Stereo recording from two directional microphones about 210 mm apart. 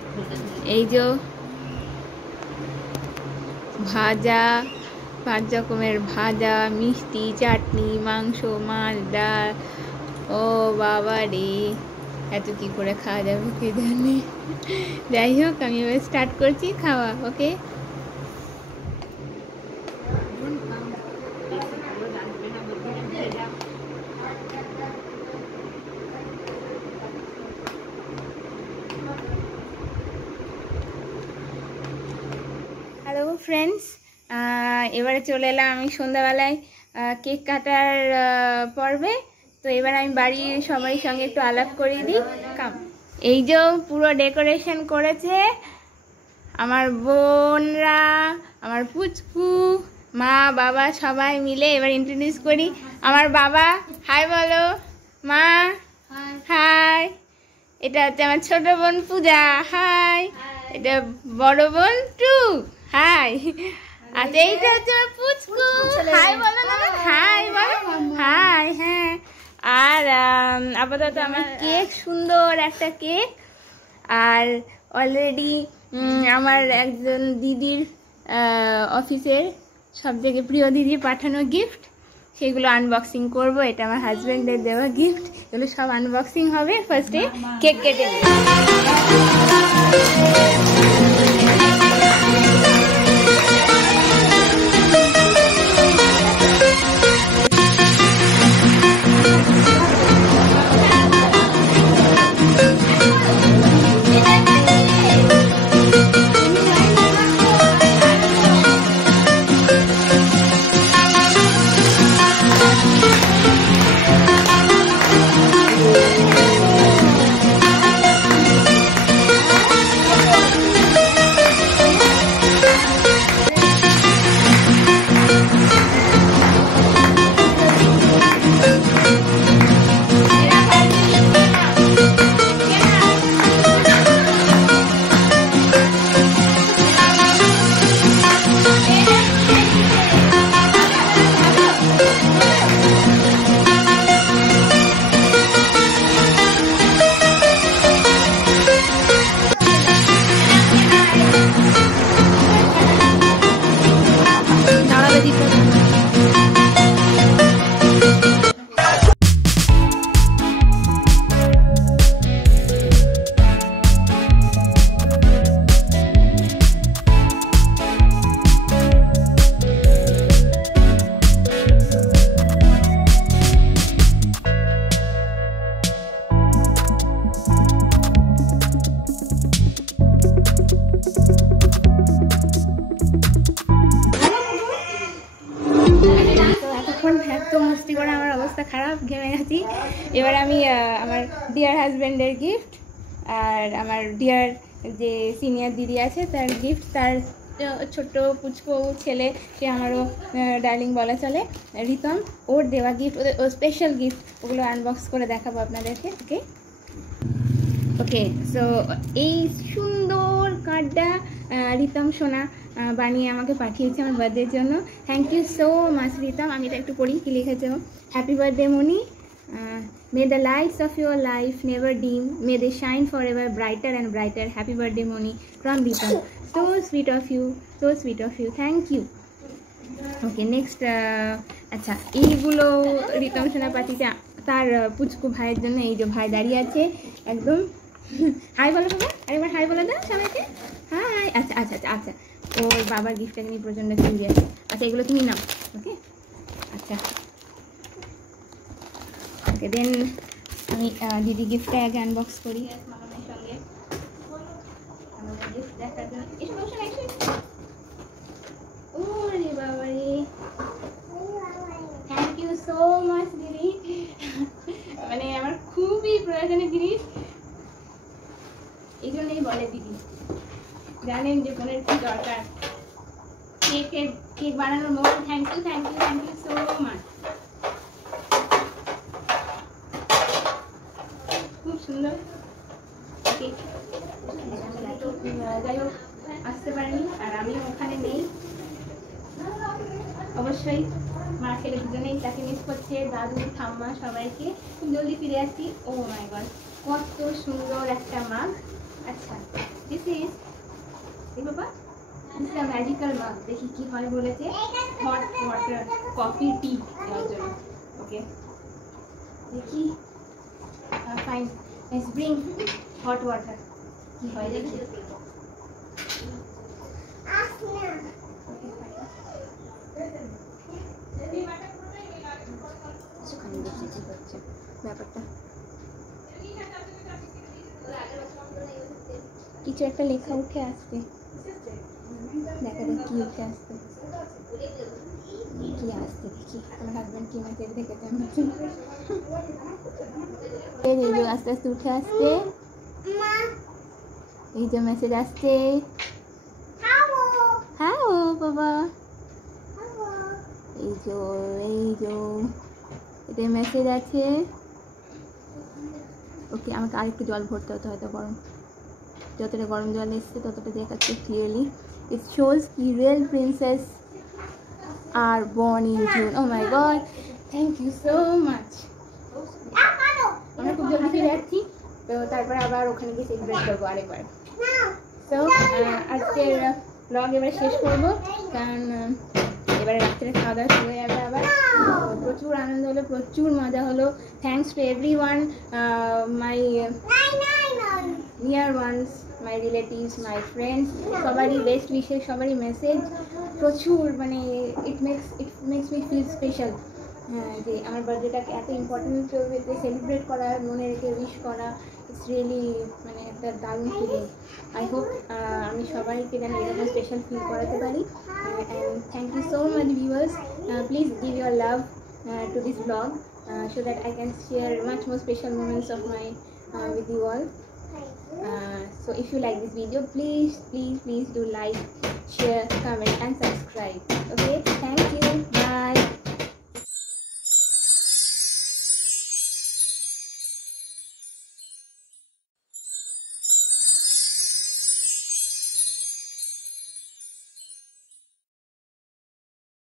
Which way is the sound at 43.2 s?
5° right (ahead or behind).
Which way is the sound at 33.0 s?
10° left (ahead or behind).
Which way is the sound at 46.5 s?
5° right (ahead or behind).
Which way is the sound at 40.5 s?
5° left (ahead or behind).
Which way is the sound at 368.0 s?
15° left (ahead or behind).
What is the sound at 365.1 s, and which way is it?
A child's voice, 10° left (ahead or behind).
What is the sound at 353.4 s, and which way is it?
A child's voice, 10° left (ahead or behind).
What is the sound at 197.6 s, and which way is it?
A woman's voice, 15° left (ahead or behind).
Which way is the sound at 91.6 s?
Centre (ahead or behind).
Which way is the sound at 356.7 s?
10° left (ahead or behind).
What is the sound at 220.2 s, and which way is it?
A woman's voice, 10° left (ahead or behind).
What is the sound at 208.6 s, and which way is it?
Speech, 40° left (ahead or behind).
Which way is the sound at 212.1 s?
45° left (ahead or behind).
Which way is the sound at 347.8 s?
10° left (ahead or behind).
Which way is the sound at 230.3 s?
50° left (ahead or behind).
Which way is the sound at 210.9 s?
55° left (ahead or behind).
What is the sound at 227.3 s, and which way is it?
Speech, 20° left (ahead or behind).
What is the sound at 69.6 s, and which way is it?
A woman's voice, 5° left (ahead or behind).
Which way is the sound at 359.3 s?
5° left (ahead or behind).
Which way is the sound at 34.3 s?
10° left (ahead or behind).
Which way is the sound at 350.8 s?
15° left (ahead or behind).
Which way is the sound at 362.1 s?
10° left (ahead or behind).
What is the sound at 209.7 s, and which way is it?
Female singing, 50° left (ahead or behind).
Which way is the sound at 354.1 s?
15° right (ahead or behind).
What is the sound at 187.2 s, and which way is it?
A woman's voice, 10° left (ahead or behind).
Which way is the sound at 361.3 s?
15° right (ahead or behind).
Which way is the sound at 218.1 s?
10° left (ahead or behind).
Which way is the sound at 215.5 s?
15° left (ahead or behind).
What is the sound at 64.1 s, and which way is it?
A child's voice, 5° left (ahead or behind).